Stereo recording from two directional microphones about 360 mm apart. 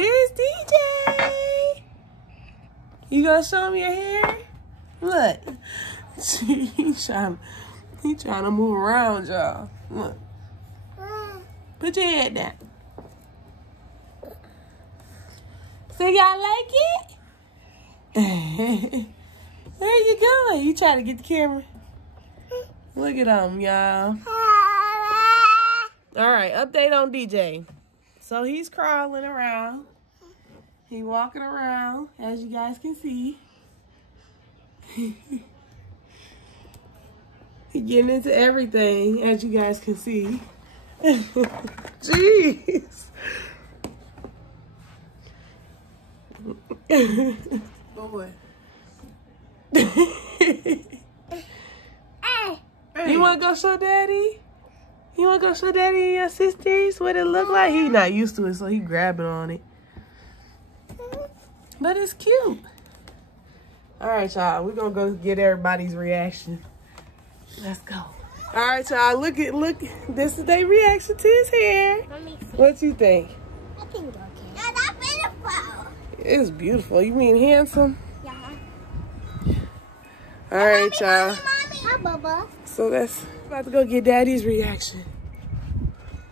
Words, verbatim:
Here's D J. You gonna show him your hair? Look. He's trying, he trying to move around, y'all. Look. Put your head down. So y'all like it? Where you going? You trying to get the camera? Look at him, y'all. All right, update on D J. So he's crawling around. He's walking around, as you guys can see. He's getting into everything, as you guys can see. Jeez. Boy. You want to go show Daddy? You want to go show Daddy and your sisters what it look like? He not used to it, so he grabbing on it. But it's cute. All right, y'all. We're going to go get everybody's reaction. Let's go. All right, y'all. Look at, look. This is their reaction to his hair. What you think? I think okay. Yeah, that's beautiful. It's beautiful. You mean handsome? Yeah. All right, y'all. Hi, Bubba. So that's about to go get Daddy's reaction.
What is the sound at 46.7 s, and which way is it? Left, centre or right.
Speech, centre.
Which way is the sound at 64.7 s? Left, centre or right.
Centre.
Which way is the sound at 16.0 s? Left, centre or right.
Centre.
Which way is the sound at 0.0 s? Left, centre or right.
Centre.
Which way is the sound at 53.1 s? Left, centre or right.
Centre.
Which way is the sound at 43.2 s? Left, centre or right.
Centre.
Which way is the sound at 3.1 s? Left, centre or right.
Centre.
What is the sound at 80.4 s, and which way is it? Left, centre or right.
Speech, centre.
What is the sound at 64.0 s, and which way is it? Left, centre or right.
Speech, centre.